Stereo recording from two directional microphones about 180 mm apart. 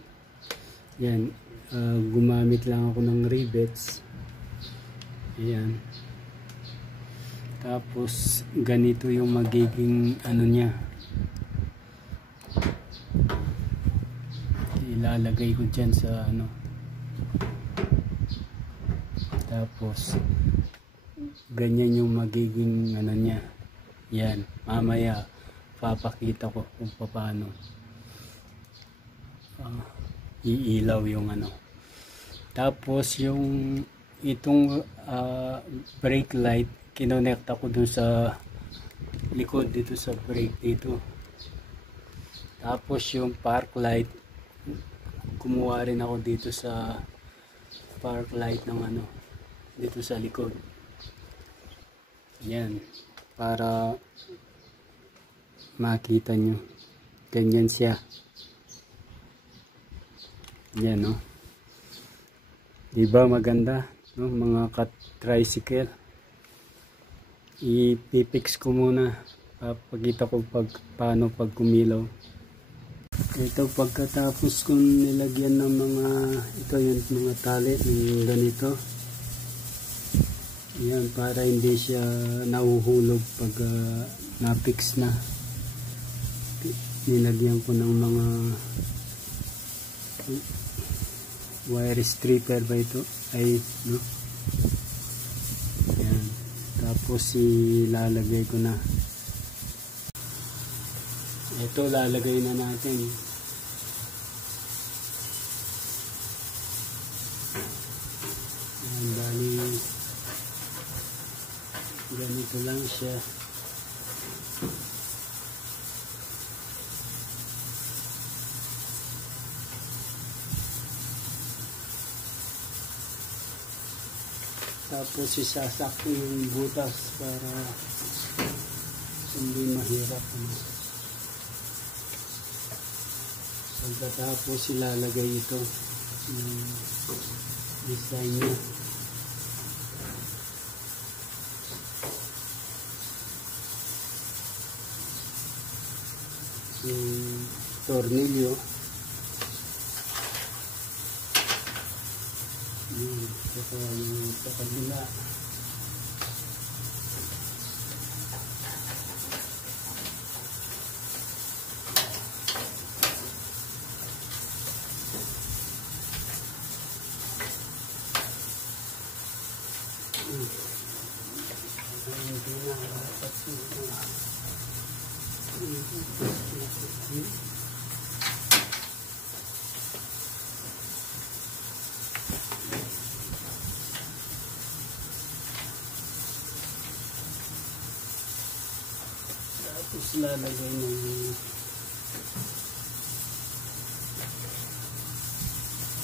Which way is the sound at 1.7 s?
15° right (ahead or behind).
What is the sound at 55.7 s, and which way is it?
Speech, 20° right (ahead or behind).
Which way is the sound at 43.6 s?
Centre (ahead or behind).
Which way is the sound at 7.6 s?
Centre (ahead or behind).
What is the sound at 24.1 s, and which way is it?
Speech, 5° left (ahead or behind).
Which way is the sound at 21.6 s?
15° right (ahead or behind).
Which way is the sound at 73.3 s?
15° left (ahead or behind).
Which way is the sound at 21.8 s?
15° right (ahead or behind).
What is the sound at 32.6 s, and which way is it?
Speech, centre (ahead or behind).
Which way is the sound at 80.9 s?
25° left (ahead or behind).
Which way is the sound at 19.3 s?
20° right (ahead or behind).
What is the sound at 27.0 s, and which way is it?
Speech, 10° right (ahead or behind).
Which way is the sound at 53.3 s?
20° right (ahead or behind).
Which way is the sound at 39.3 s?
5° right (ahead or behind).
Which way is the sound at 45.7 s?
Centre (ahead or behind).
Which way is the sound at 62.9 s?
15° right (ahead or behind).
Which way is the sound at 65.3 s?
10° right (ahead or behind).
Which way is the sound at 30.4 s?
5° right (ahead or behind).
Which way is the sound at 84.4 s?
20° left (ahead or behind).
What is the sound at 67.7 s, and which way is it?
Speech, 10° right (ahead or behind).